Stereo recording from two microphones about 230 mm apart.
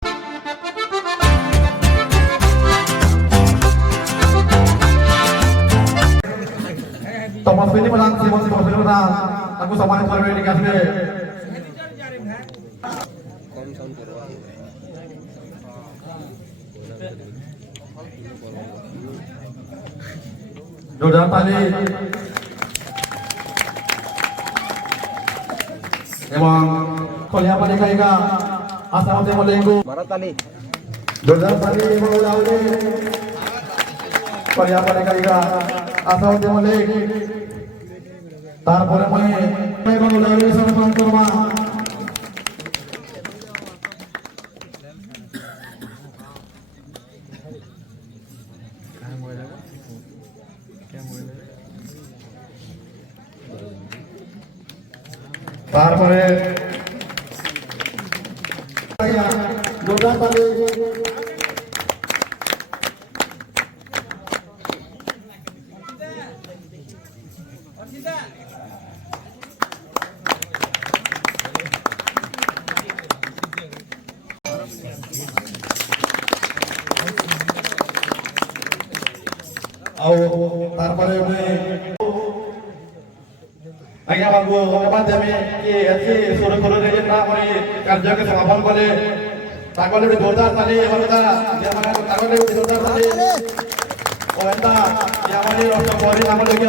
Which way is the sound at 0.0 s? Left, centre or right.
Centre.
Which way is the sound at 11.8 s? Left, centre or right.
Left.